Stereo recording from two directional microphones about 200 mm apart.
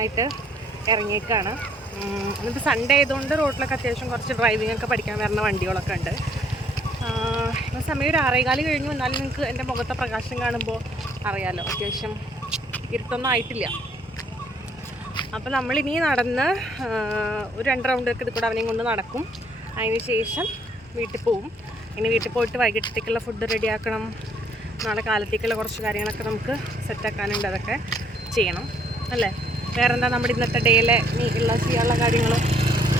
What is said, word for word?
ആയിട്ട് ഇറങ്ങിയേക്കാണ്. ഇന്നിപ്പോൾ സൺഡേ ആയതുകൊണ്ട് റോഡിലൊക്കെ അത്യാവശ്യം കുറച്ച് ഡ്രൈവിംഗ് ഒക്കെ പഠിക്കാൻ വരുന്ന വണ്ടികളൊക്കെ ഉണ്ട്. ഇപ്പോൾ സമയം ഒരു ആറേകാല് കഴിഞ്ഞു. എന്നാലും നിങ്ങൾക്ക് എൻ്റെ മുഖത്തെ പ്രകാശം കാണുമ്പോൾ അറിയാമല്ലോ, അത്യാവശ്യം ഇരുട്ടൊന്നും ആയിട്ടില്ല. അപ്പോൾ നമ്മളിനി നടന്ന് ഒരു രണ്ട് റൗണ്ടൊക്കെ ഇത് കൂടെ അവനെയും കൊണ്ട് നടക്കും. അതിന് ശേഷം വീട്ടിൽ പോവും. ഇനി വീട്ടിൽ പോയിട്ട് വൈകിട്ടത്തേക്കുള്ള ഫുഡ് റെഡിയാക്കണം. നാളെ കാലത്തേക്കുള്ള കുറച്ച് കാര്യങ്ങളൊക്കെ നമുക്ക് സെറ്റാക്കാനുണ്ട്. അതൊക്കെ ചെയ്യണം അല്ലേ. വേറെന്താ നമ്മുടെ ഇന്നത്തെ ഡേയിലെ നീ ഉള്ള ചെയ്യാനുള്ള കാര്യങ്ങൾ?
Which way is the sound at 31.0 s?
50° right (ahead or behind).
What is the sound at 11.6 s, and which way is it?
Speech, 20° left (ahead or behind).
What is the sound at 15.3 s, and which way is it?
Speech, 5° left (ahead or behind).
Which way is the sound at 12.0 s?
5° right (ahead or behind).